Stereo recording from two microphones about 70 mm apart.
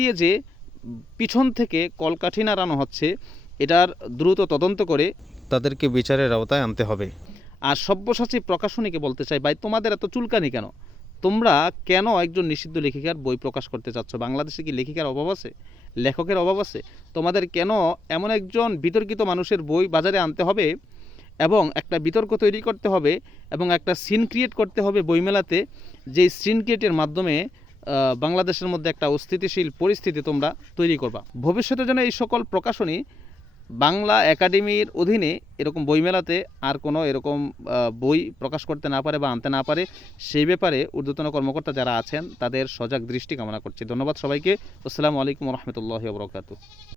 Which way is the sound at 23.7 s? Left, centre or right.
Left.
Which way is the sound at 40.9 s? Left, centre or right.
Left.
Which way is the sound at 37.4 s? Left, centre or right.
Left.